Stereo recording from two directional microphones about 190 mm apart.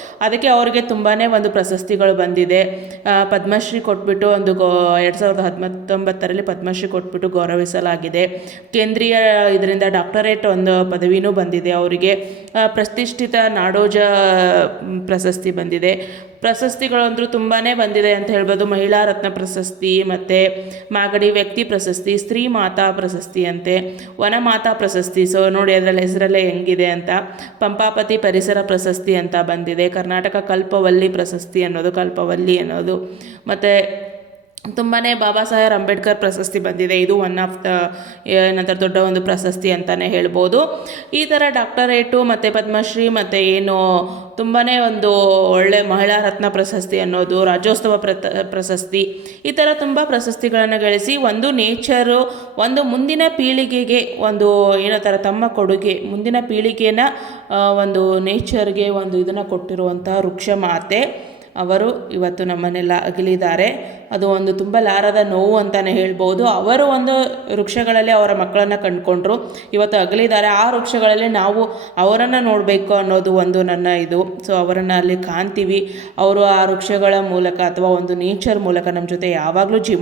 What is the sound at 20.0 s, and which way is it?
A man's voice, 45° right (ahead or behind).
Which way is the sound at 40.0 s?
45° right (ahead or behind).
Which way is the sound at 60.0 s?
40° right (ahead or behind).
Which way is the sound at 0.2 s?
40° right (ahead or behind).